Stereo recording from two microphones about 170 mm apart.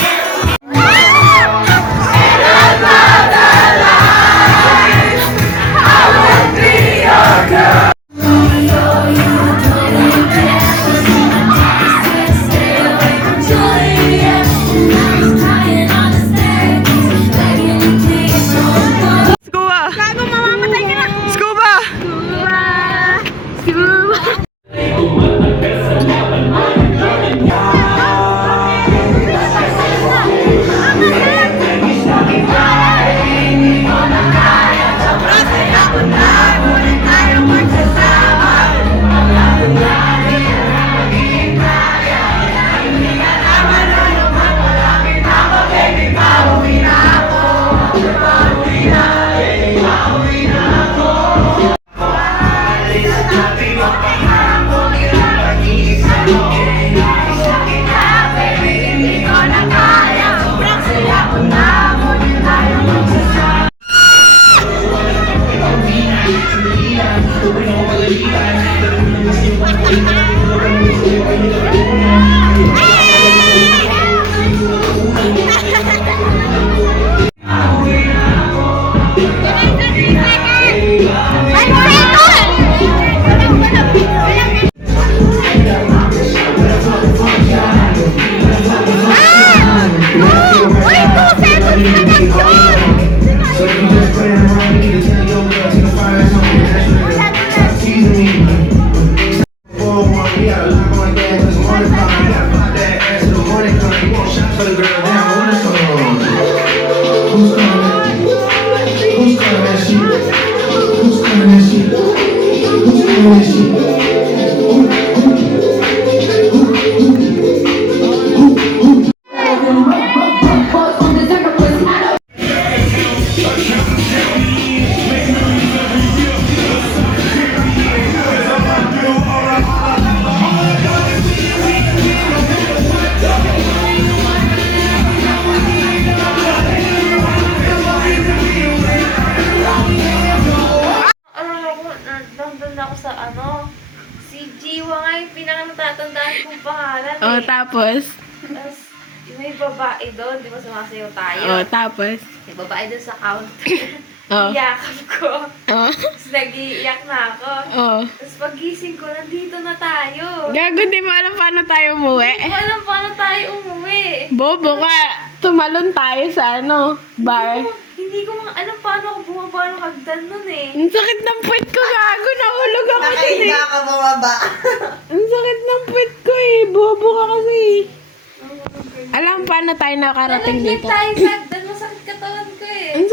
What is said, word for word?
Oh, tapos? Tapos, may babae doon, di ba sumasayaw tayo? Oh, tapos? May babae doon sa counter. Oh. Iyakap ko. Oh. Tapos nag-iiyak na ako. Oh. Tapos pagising ko, nandito na tayo. Gago, di mo alam paano tayo umuwi? Di mo alam paano tayo umuwi. Bobo ka. Tumalon tayo sa ano, bar. Hindi ko, hindi ko mga alam paano ako bumaba ng hagdan nun eh. Ang sakit ng puwet ko, gago. Nahulog ako din eh. Nakahiga ka bumaba. Ang sakit ng puwet ko eh. Bobo ka kasi. Alam paano tayo nakarating dito? Nalaglag tayo sa hagdan. Masakit katawan ko eh.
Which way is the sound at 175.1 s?
35° left (ahead or behind).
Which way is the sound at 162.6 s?
15° left (ahead or behind).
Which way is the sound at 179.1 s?
55° left (ahead or behind).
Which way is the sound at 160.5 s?
50° left (ahead or behind).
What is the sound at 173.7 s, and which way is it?
Music, 25° right (ahead or behind).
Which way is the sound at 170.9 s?
65° left (ahead or behind).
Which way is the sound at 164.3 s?
60° left (ahead or behind).